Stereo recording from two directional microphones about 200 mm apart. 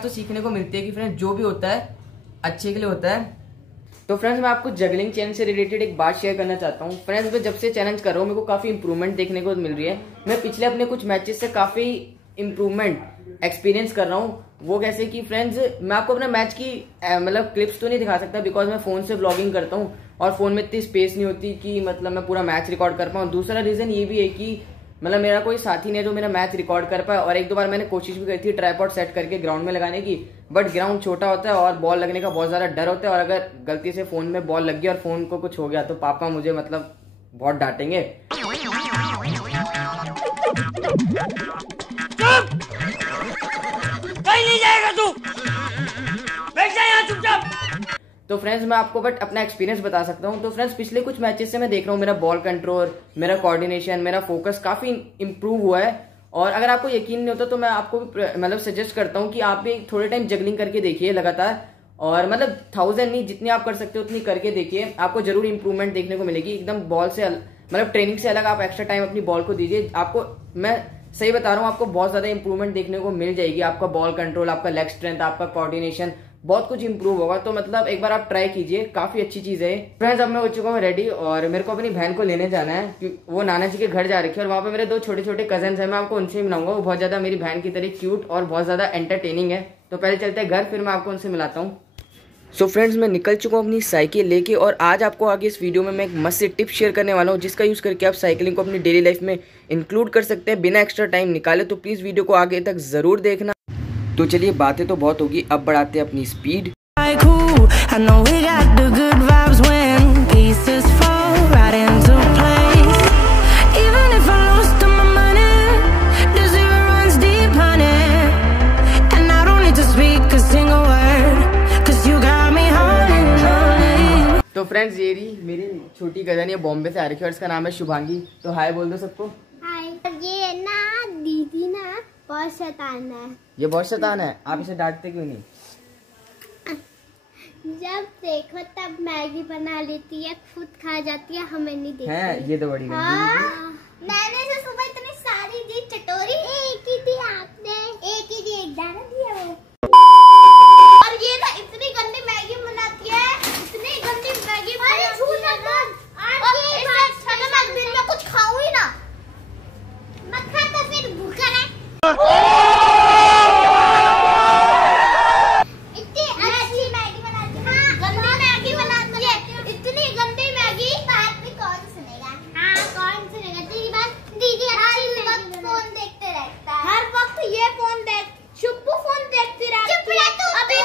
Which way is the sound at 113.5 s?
Centre (ahead or behind).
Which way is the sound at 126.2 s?
Centre (ahead or behind).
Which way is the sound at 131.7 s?
15° left (ahead or behind).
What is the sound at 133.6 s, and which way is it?
Speech, 20° right (ahead or behind).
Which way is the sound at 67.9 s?
10° left (ahead or behind).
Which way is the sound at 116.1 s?
Centre (ahead or behind).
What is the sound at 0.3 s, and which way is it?
A woman's voice, 5° left (ahead or behind).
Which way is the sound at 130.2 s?
5° left (ahead or behind).